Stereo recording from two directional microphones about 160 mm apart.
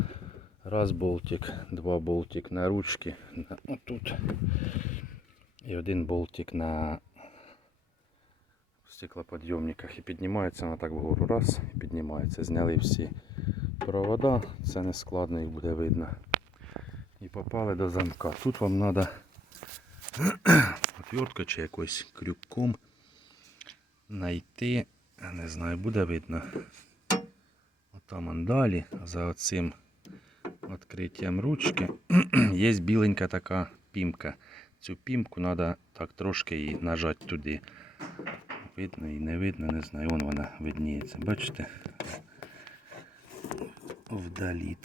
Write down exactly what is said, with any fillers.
Раз болтик, два болтик на ручки, отут. І один болтик на стеклоподйомниках. І піднімається вона так вгору. Раз, і піднімається. Зняли всі провода, це не складно, їх буде видно. І попали до замка. Тут вам треба отвертка чи якось крюком знайти, не знаю, буде видно. Отам он далі, за оцим відкриттям ручки, є біленька така пімка. Цю пімку треба так трошки її нажати туди. Видно і не видно, не знаю, вон вона видніється, бачите? Вдалі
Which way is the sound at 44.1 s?
55° right (ahead or behind).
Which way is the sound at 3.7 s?
55° left (ahead or behind).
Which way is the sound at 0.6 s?
35° left (ahead or behind).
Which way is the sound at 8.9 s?
15° left (ahead or behind).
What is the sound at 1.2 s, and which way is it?
Speech, 30° left (ahead or behind).